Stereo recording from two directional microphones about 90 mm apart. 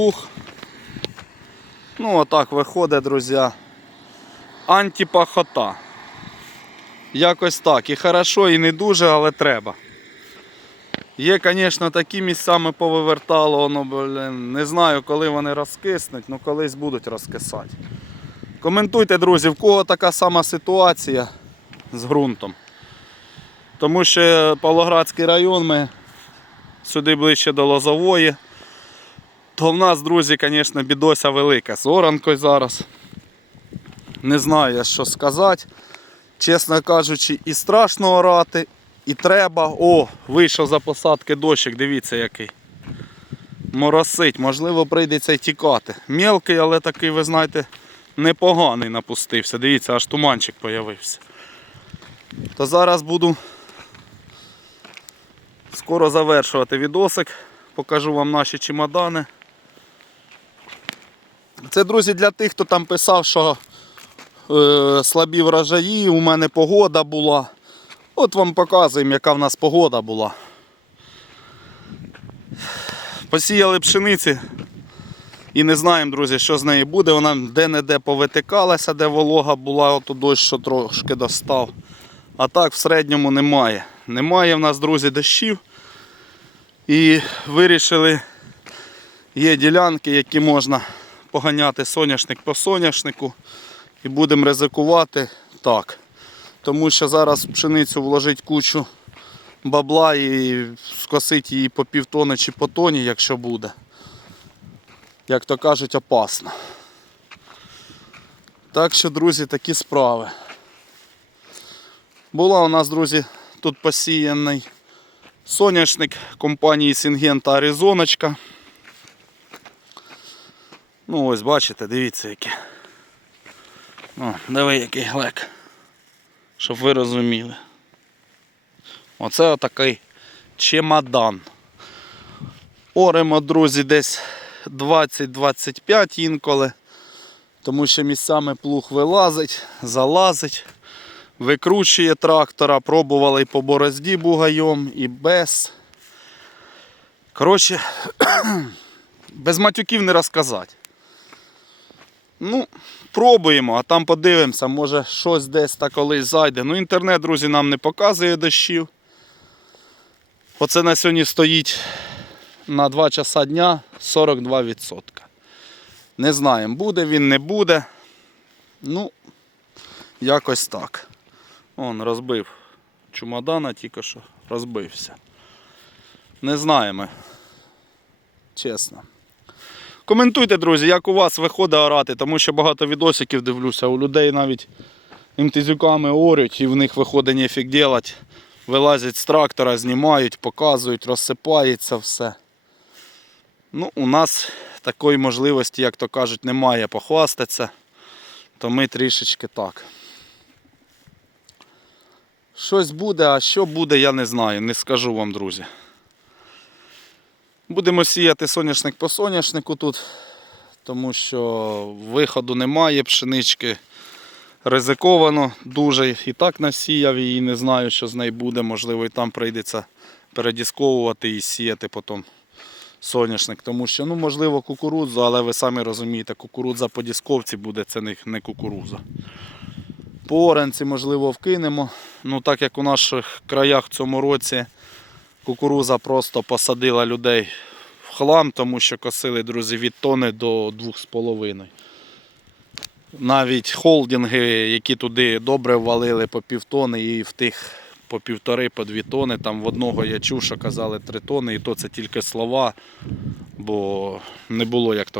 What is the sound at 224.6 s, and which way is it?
Speech, 40° left (ahead or behind).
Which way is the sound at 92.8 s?
35° left (ahead or behind).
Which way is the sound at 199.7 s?
40° left (ahead or behind).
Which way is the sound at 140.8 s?
10° left (ahead or behind).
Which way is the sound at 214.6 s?
25° left (ahead or behind).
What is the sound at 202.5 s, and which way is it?
Speech, 65° left (ahead or behind).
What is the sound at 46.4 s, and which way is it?
Speech, 25° left (ahead or behind).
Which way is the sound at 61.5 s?
45° left (ahead or behind).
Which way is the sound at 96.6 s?
75° left (ahead or behind).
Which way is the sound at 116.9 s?
40° left (ahead or behind).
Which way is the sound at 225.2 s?
35° left (ahead or behind).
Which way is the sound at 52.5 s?
40° left (ahead or behind).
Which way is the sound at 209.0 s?
60° left (ahead or behind).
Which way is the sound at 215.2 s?
5° left (ahead or behind).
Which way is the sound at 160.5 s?
35° left (ahead or behind).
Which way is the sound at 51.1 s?
25° left (ahead or behind).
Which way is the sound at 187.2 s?
10° right (ahead or behind).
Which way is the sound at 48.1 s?
20° left (ahead or behind).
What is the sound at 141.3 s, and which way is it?
Speech, 5° left (ahead or behind).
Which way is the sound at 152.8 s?
35° left (ahead or behind).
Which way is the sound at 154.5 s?
60° left (ahead or behind).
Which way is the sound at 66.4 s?
40° left (ahead or behind).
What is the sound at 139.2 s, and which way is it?
Speech, 50° left (ahead or behind).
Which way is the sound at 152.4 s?
45° left (ahead or behind).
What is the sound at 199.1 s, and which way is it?
Speech, 60° left (ahead or behind).